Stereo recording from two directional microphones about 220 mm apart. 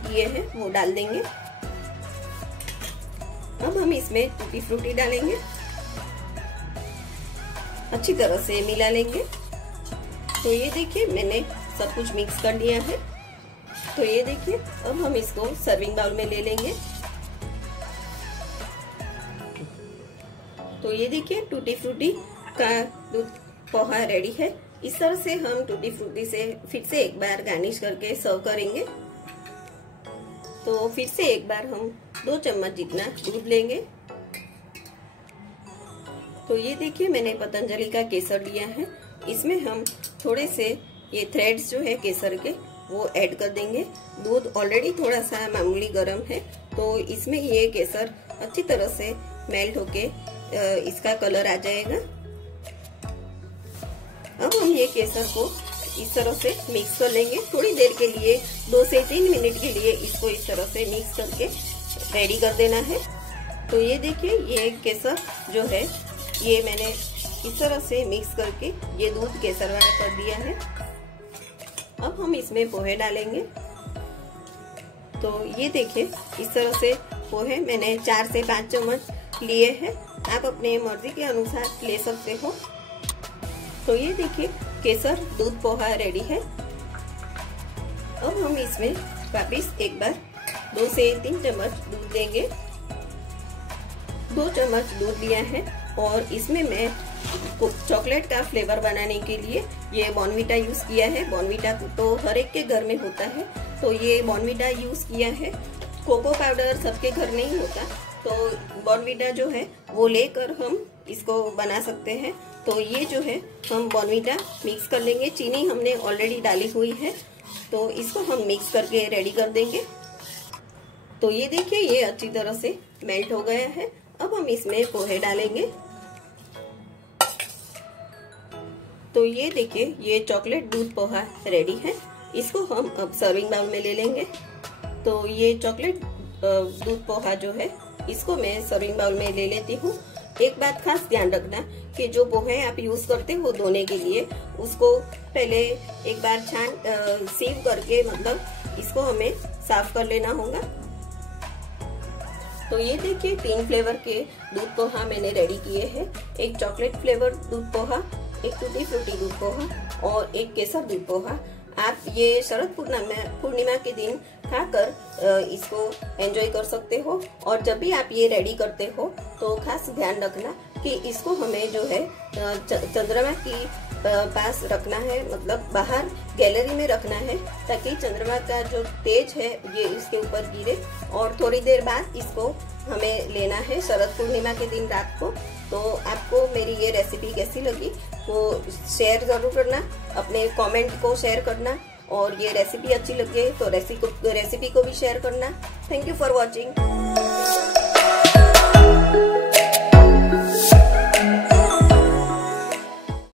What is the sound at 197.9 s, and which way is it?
Music, centre (ahead or behind).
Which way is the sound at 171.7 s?
15° left (ahead or behind).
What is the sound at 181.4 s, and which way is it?
A woman's voice, 15° left (ahead or behind).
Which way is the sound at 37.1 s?
35° left (ahead or behind).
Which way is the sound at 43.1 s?
40° left (ahead or behind).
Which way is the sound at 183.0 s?
15° left (ahead or behind).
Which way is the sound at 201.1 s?
Centre (ahead or behind).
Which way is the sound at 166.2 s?
20° left (ahead or behind).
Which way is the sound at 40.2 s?
40° left (ahead or behind).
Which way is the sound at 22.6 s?
40° left (ahead or behind).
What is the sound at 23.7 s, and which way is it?
A woman's voice, 35° left (ahead or behind).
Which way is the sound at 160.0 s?
15° left (ahead or behind).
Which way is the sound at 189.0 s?
15° left (ahead or behind).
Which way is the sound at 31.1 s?
30° left (ahead or behind).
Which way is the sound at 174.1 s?
15° left (ahead or behind).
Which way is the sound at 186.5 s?
15° left (ahead or behind).